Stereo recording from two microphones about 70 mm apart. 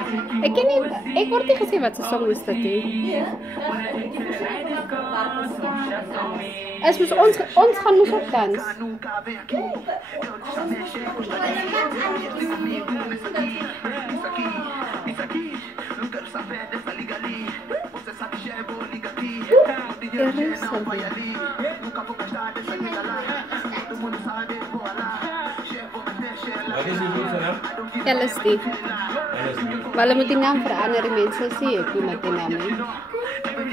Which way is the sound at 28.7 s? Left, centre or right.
Right.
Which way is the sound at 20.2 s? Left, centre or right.
Left.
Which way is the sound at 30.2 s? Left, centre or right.
Centre.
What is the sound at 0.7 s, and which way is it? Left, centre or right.
A woman's voice, centre.